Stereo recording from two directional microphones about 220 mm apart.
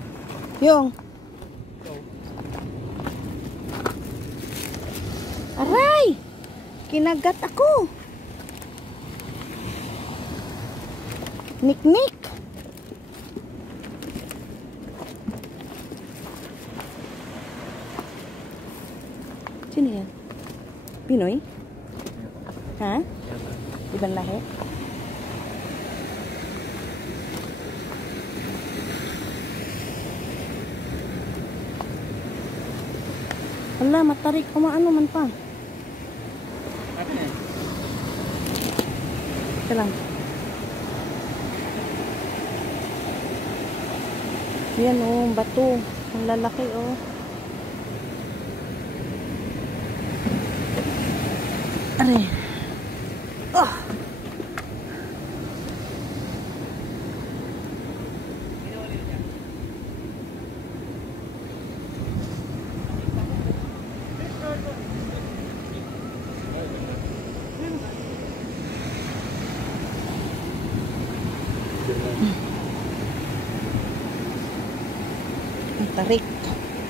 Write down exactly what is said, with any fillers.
Yung. Aray! Kinagat ako. Nik-nik. Sino yan? Pinoy? Ha? Ibang lahi? Wala, matarik. Kumaano man pa. Ito lang. Yan o, oh, bato. Ang lalaki o. Oh. Aray. Oh! Tarik.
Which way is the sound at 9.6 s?
30° left (ahead or behind).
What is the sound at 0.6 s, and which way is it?
Speech, 20° left (ahead or behind).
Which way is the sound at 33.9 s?
10° left (ahead or behind).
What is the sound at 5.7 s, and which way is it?
Speech, 5° right (ahead or behind).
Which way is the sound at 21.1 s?
10° left (ahead or behind).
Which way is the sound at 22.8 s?
10° left (ahead or behind).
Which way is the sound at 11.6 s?
15° left (ahead or behind).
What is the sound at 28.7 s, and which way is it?
Waves, 50° left (ahead or behind).